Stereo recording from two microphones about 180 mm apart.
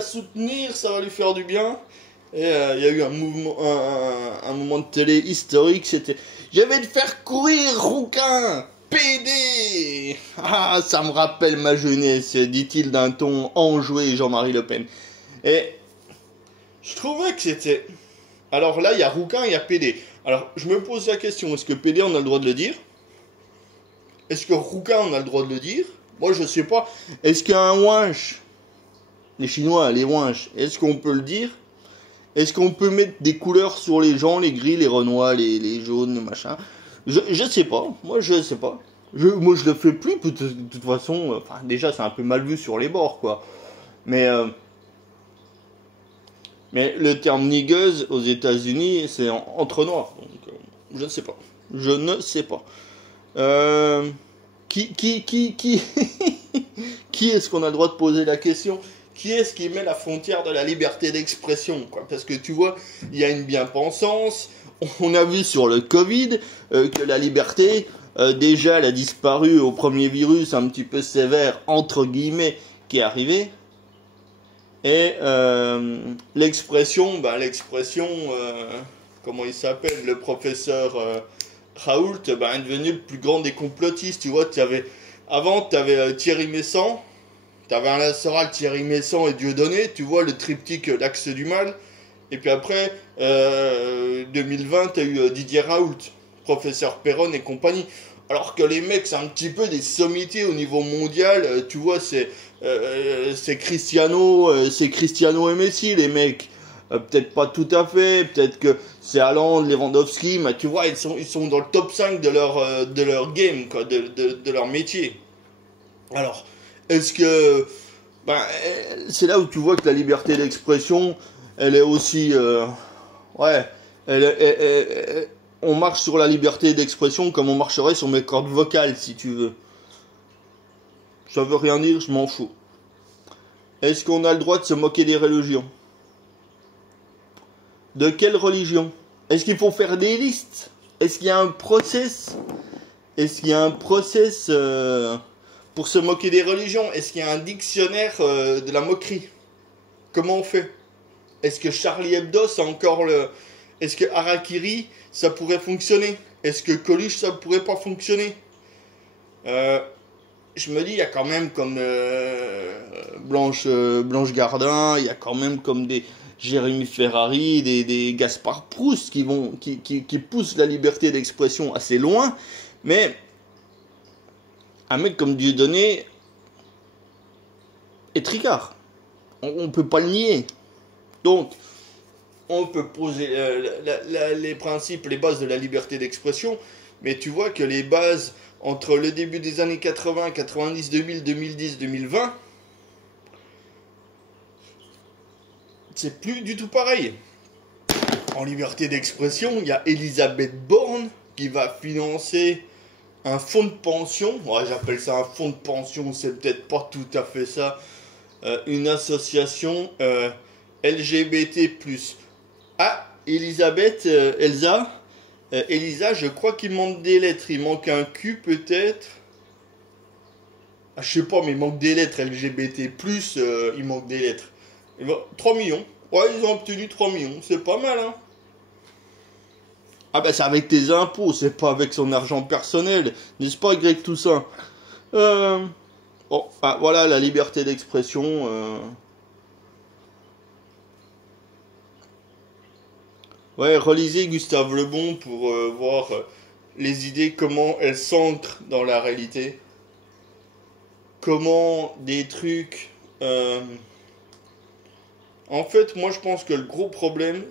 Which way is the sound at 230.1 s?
30° right (ahead or behind).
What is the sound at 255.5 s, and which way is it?
Speech, 45° right (ahead or behind).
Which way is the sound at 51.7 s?
25° right (ahead or behind).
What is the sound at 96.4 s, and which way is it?
Speech, 45° right (ahead or behind).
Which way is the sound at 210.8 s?
45° right (ahead or behind).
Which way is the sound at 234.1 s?
20° right (ahead or behind).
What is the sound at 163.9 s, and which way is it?
Speech, 20° right (ahead or behind).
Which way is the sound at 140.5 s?
25° right (ahead or behind).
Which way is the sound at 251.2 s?
40° right (ahead or behind).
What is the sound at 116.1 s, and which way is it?
Speech, 45° right (ahead or behind).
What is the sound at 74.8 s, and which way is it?
Speech, 25° right (ahead or behind).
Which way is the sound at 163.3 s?
25° right (ahead or behind).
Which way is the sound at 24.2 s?
45° right (ahead or behind).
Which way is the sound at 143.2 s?
25° right (ahead or behind).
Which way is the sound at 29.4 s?
20° right (ahead or behind).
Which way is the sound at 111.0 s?
40° right (ahead or behind).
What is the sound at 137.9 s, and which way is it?
A man's voice, 25° right (ahead or behind).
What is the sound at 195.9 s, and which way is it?
Speech, 50° right (ahead or behind).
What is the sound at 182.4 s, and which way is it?
A man's voice, 40° right (ahead or behind).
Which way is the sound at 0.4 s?
45° right (ahead or behind).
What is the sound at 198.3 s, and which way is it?
Speech, 45° right (ahead or behind).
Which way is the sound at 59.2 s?
45° right (ahead or behind).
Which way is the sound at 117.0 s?
45° right (ahead or behind).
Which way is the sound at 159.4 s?
45° right (ahead or behind).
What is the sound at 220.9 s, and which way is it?
A man's voice, 45° right (ahead or behind).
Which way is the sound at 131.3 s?
20° right (ahead or behind).